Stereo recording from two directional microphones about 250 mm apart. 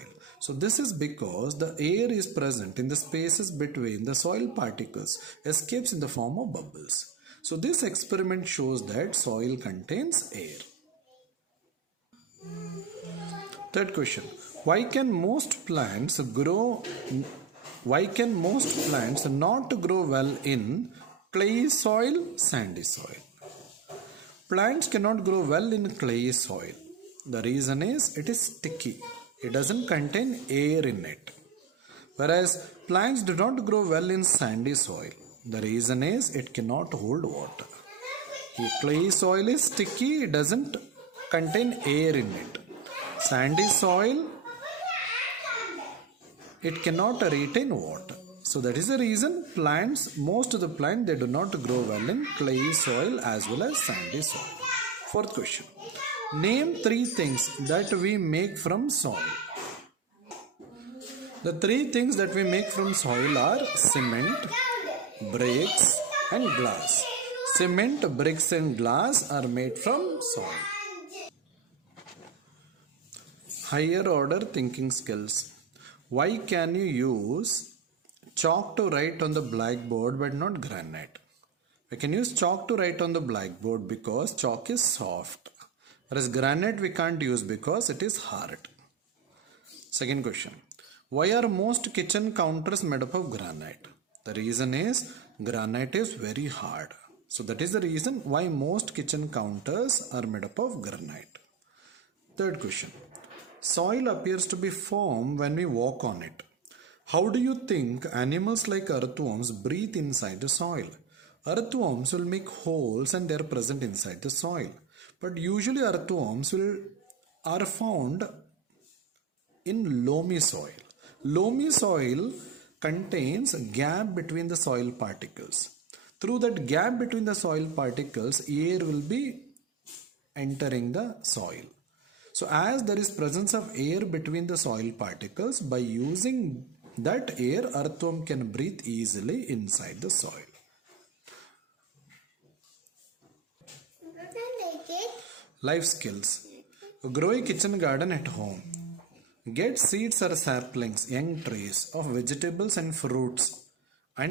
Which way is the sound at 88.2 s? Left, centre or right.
Right.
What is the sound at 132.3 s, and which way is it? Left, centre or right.
Speech, right.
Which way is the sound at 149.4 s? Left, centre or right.
Right.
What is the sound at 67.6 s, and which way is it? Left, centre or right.
A woman's voice, right.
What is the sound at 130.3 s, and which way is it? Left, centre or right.
Speech, right.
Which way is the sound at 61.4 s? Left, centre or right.
Right.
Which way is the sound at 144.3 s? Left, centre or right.
Right.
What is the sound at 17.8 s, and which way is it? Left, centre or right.
Speech, right.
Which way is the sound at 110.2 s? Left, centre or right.
Right.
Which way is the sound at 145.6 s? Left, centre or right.
Right.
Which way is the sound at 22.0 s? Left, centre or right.
Right.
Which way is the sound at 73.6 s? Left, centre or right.
Right.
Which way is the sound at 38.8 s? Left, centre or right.
Right.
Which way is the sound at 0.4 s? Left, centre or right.
Right.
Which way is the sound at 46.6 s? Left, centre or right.
Right.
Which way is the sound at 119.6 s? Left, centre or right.
Right.